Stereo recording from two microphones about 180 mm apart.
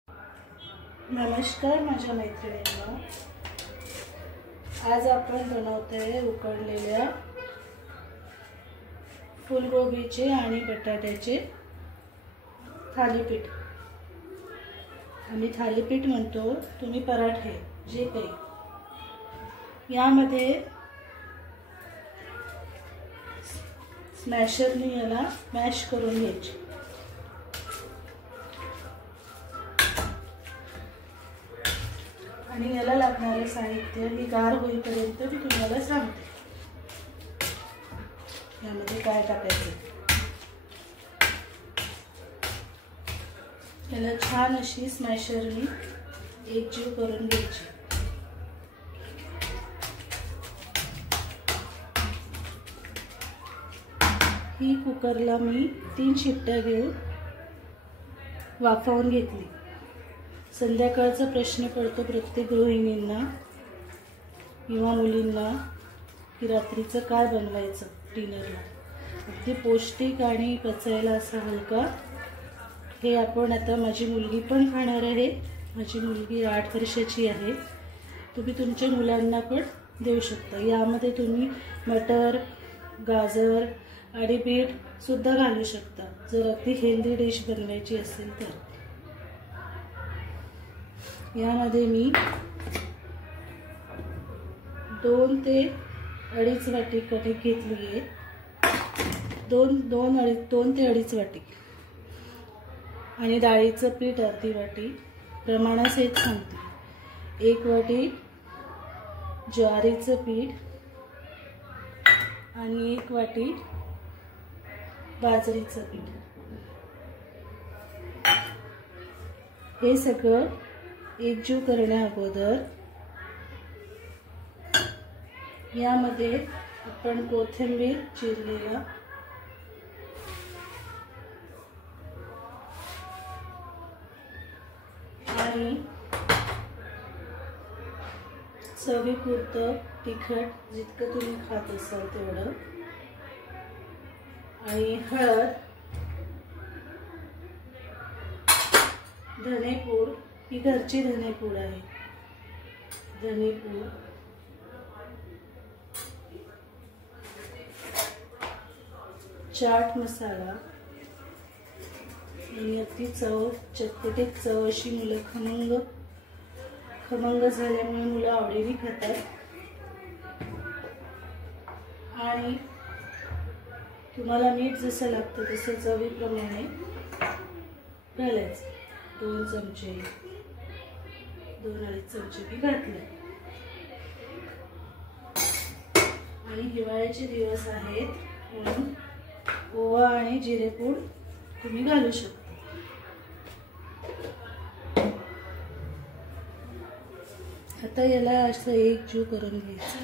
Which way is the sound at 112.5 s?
60° right (ahead or behind).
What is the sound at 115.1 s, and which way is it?
A woman's voice, 50° right (ahead or behind).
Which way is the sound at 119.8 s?
55° right (ahead or behind).